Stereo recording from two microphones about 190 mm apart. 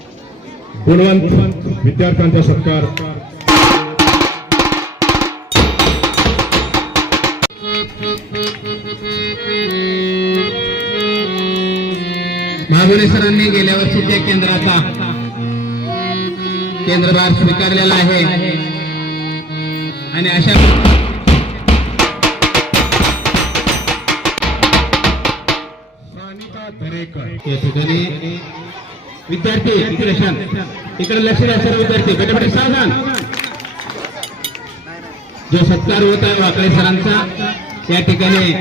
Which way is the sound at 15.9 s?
55° left (ahead or behind).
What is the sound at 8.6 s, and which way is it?
Organ, 55° left (ahead or behind).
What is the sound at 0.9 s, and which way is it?
A man's voice, 55° left (ahead or behind).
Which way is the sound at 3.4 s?
15° right (ahead or behind).